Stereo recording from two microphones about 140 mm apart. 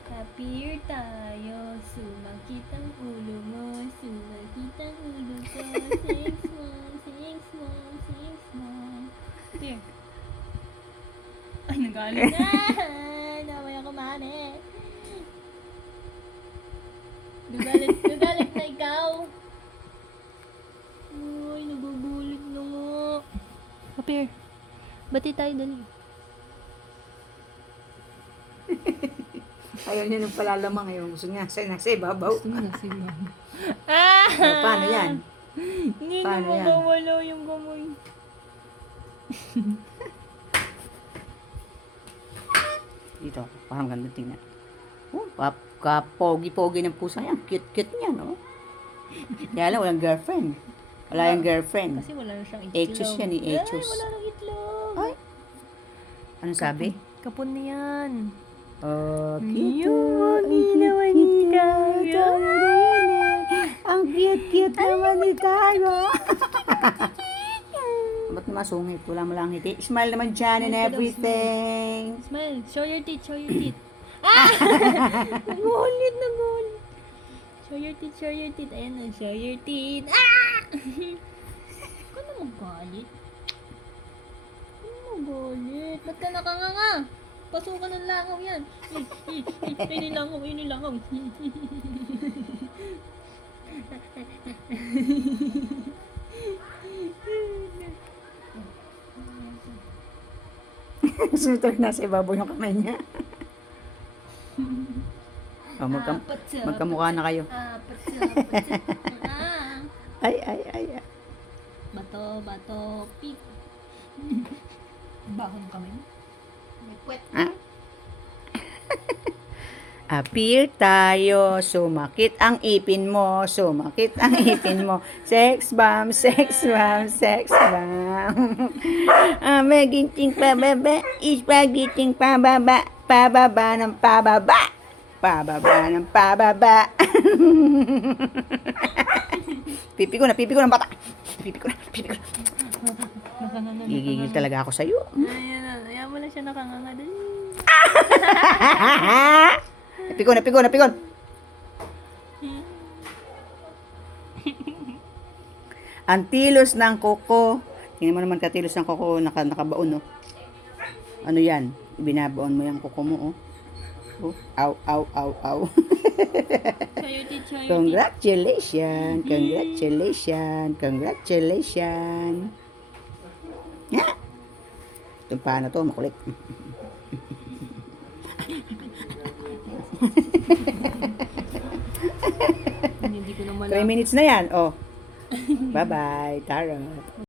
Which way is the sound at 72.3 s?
40° right (ahead or behind).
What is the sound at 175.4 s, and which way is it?
A man's voice, 35° right (ahead or behind).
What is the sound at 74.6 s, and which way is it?
Speech, 20° right (ahead or behind).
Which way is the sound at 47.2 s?
10° right (ahead or behind).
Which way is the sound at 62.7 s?
15° left (ahead or behind).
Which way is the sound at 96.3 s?
25° right (ahead or behind).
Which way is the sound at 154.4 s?
50° right (ahead or behind).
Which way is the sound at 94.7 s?
25° right (ahead or behind).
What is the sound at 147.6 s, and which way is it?
Fowl, 10° left (ahead or behind).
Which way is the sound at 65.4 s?
30° right (ahead or behind).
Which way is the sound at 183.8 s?
15° right (ahead or behind).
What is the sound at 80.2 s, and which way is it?
Music, 90° right.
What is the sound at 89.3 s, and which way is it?
A woman's voice, 45° right (ahead or behind).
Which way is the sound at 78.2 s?
20° right (ahead or behind).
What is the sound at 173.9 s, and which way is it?
Dog, 50° right (ahead or behind).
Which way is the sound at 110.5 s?
5° right (ahead or behind).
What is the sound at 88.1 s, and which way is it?
A woman's voice, 40° right (ahead or behind).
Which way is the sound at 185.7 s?
10° right (ahead or behind).